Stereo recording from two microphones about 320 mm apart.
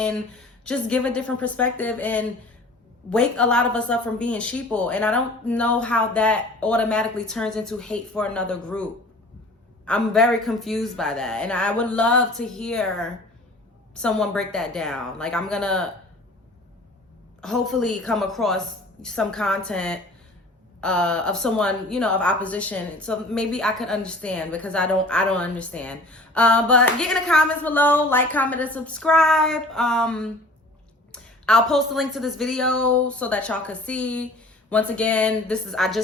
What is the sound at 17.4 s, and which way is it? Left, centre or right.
A woman's voice, centre.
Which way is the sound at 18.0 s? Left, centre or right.
Centre.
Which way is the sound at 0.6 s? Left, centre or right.
Centre.